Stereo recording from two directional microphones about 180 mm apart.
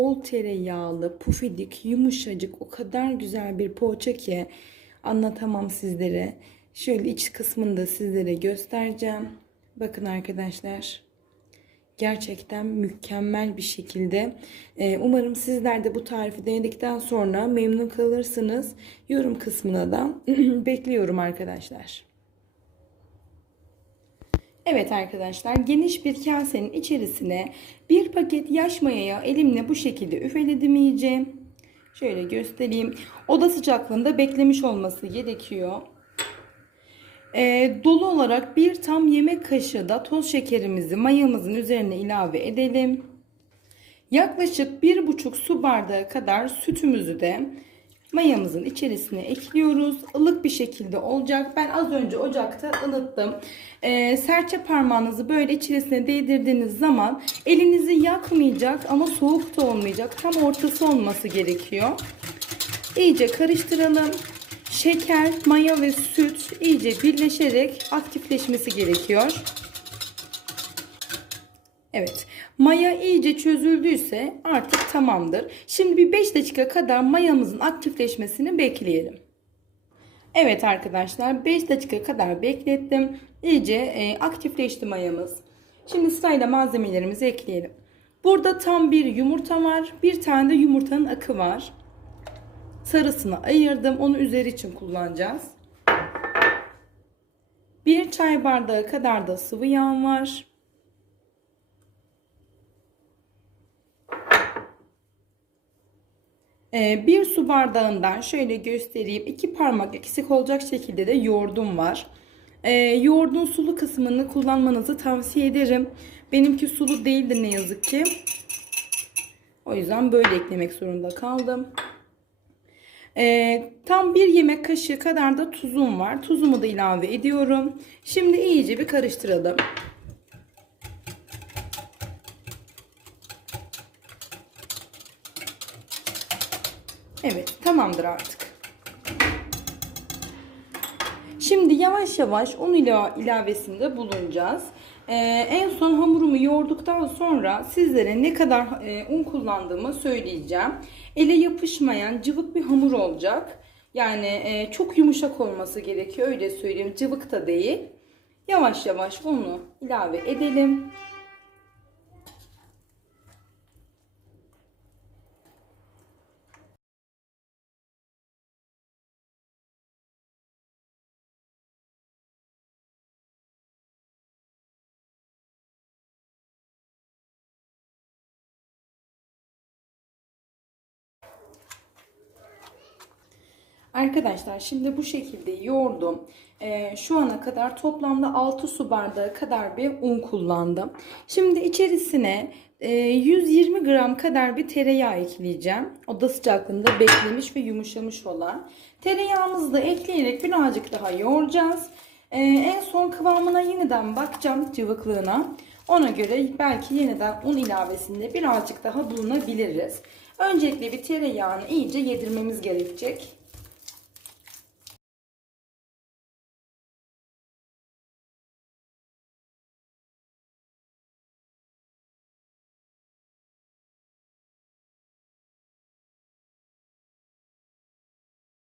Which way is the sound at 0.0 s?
35° right (ahead or behind).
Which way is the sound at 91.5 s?
45° right (ahead or behind).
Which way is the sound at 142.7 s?
30° right (ahead or behind).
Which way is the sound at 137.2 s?
45° right (ahead or behind).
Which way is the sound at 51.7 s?
15° right (ahead or behind).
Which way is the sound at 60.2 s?
45° right (ahead or behind).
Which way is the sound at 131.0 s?
10° right (ahead or behind).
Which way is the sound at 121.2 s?
35° right (ahead or behind).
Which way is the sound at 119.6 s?
45° right (ahead or behind).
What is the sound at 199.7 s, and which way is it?
Speech, 40° right (ahead or behind).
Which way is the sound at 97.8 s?
35° right (ahead or behind).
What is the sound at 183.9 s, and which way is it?
A woman's voice, 40° right (ahead or behind).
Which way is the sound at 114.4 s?
40° right (ahead or behind).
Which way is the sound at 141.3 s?
35° right (ahead or behind).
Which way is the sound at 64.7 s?
45° right (ahead or behind).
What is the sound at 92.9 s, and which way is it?
A woman's voice, 40° right (ahead or behind).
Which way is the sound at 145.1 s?
30° right (ahead or behind).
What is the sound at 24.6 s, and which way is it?
A woman's voice, 45° right (ahead or behind).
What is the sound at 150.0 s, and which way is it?
Speech, 30° right (ahead or behind).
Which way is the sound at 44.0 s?
45° right (ahead or behind).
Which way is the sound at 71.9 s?
45° right (ahead or behind).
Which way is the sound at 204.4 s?
40° right (ahead or behind).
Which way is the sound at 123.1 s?
40° right (ahead or behind).